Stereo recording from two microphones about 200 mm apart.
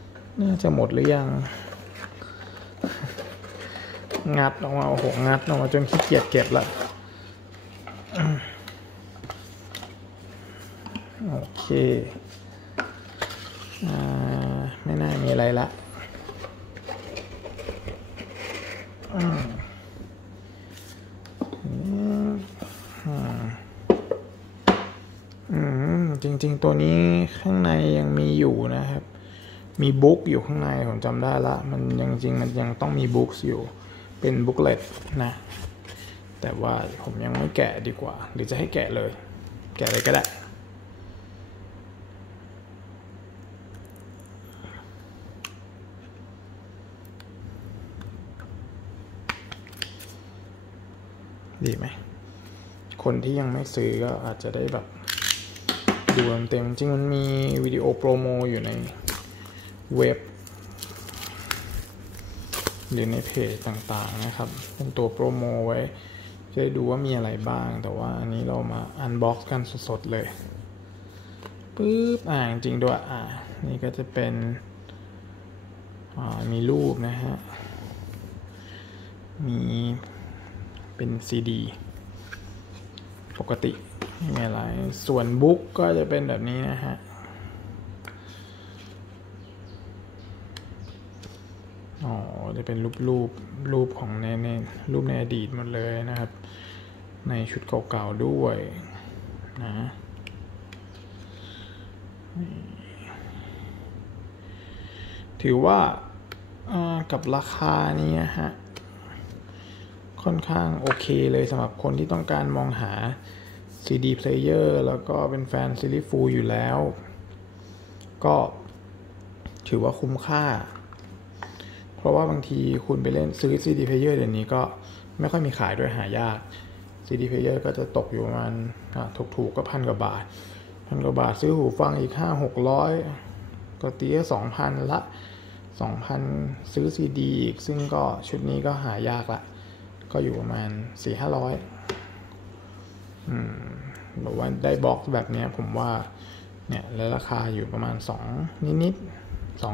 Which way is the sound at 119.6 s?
30° left (ahead or behind).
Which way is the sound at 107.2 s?
25° left (ahead or behind).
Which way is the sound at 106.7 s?
25° left (ahead or behind).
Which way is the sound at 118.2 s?
25° left (ahead or behind).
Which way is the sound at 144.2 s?
25° left (ahead or behind).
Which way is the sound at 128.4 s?
20° left (ahead or behind).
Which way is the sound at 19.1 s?
20° left (ahead or behind).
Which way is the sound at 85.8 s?
25° left (ahead or behind).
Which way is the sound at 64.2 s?
25° left (ahead or behind).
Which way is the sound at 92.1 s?
25° left (ahead or behind).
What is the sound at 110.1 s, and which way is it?
Speech, 25° left (ahead or behind).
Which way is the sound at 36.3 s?
30° left (ahead or behind).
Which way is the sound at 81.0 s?
25° left (ahead or behind).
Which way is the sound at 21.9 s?
20° left (ahead or behind).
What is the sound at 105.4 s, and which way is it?
Speech, 30° left (ahead or behind).